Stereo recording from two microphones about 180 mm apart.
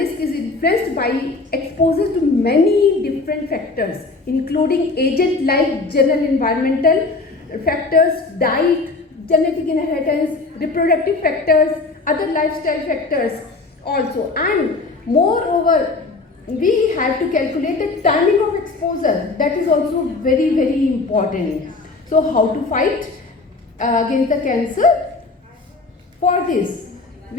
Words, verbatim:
is influenced by exposure to many different factors, including agent like general environmental factors, diet, genetic inheritance, reproductive factors, other lifestyle factors also. And moreover, we have to calculate the timing of exposure. That is also very, very important. So how to fight uh, against the cancer? For this,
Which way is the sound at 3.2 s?
55° left (ahead or behind).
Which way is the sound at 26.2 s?
45° left (ahead or behind).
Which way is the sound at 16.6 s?
45° left (ahead or behind).